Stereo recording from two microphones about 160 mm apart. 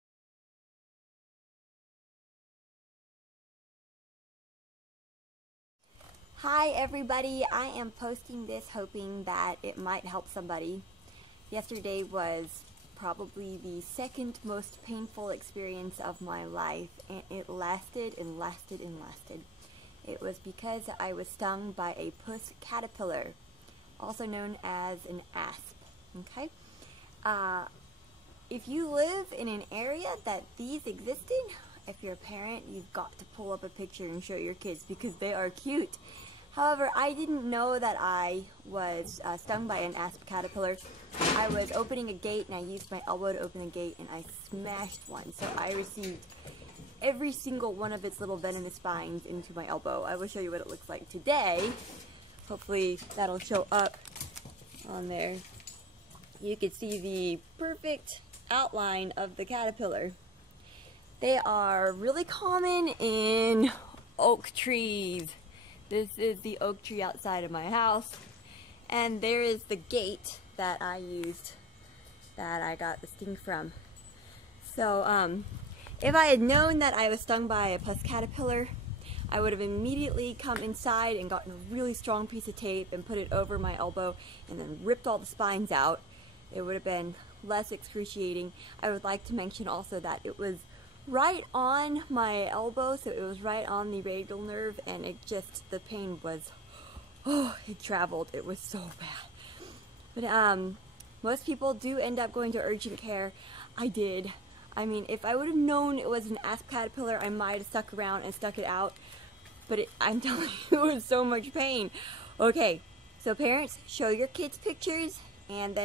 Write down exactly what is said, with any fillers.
Hi everybody, I am posting this hoping that it might help somebody. Yesterday was probably the second most painful experience of my life, and it lasted and lasted and lasted. It was because I was stung by a puss caterpillar, also known as an asp. Okay? Uh, if you live in an area that these existed, if you're a parent, you've got to pull up a picture and show your kids because they are cute. However, I didn't know that I was uh, stung by an asp caterpillar. I was opening a gate and I used my elbow to open the gate and I smashed one. So I received every single one of its little venomous spines into my elbow. I will show you what it looks like today. Hopefully that'll show up on there. You can see the perfect outline of the caterpillar. They are really common in oak trees. This is the oak tree outside of my house, and there is the gate that I used, that I got the sting from. So um, if I had known that I was stung by a puss caterpillar, I would have immediately come inside and gotten a really strong piece of tape and put it over my elbow and then ripped all the spines out. It would have been less excruciating. I would like to mention also that it was right on my elbow, so it was right on the radial nerve, and it just, the pain was, oh, it traveled. It was so bad. But um, most people do end up going to urgent care. I did. I mean, if I would have known it was an asp caterpillar, I might have stuck around and stuck it out, but it, I'm telling you, it was so much pain. Okay, so parents, show your kids pictures, and then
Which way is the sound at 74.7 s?
30° left (ahead or behind).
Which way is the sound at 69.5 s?
25° left (ahead or behind).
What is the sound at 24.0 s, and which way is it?
A woman's voice, 30° right (ahead or behind).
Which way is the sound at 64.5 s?
30° left (ahead or behind).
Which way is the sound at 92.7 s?
30° right (ahead or behind).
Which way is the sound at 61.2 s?
25° right (ahead or behind).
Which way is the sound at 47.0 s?
30° right (ahead or behind).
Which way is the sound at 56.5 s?
30° right (ahead or behind).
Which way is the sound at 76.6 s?
30° right (ahead or behind).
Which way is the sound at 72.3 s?
20° left (ahead or behind).